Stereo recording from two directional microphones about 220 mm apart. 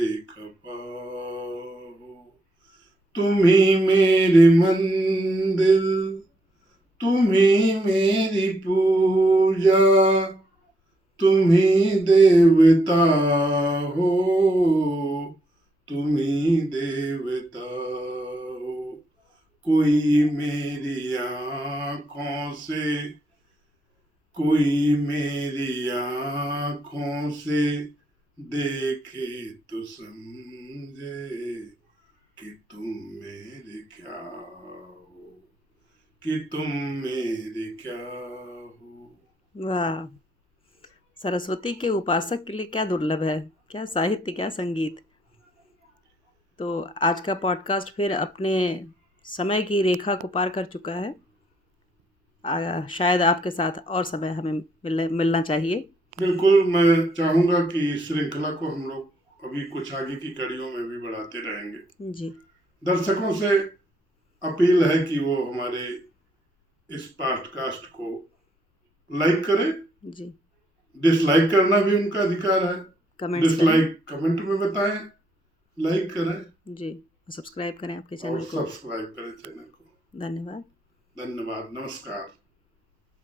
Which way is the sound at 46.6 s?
25° left (ahead or behind).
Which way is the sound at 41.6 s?
20° left (ahead or behind).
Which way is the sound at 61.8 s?
25° left (ahead or behind).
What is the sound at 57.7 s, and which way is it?
A man's voice, 20° right (ahead or behind).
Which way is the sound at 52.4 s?
20° left (ahead or behind).